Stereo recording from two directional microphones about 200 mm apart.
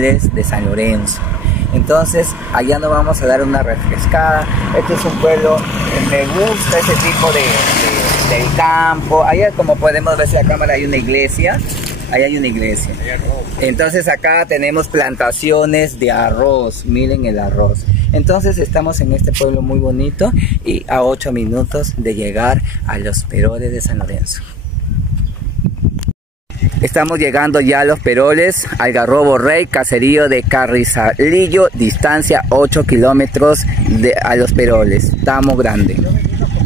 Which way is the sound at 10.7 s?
65° right (ahead or behind).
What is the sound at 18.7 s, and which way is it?
Speech, 55° left (ahead or behind).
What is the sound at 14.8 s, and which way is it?
Speech, 25° right (ahead or behind).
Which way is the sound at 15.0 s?
Centre (ahead or behind).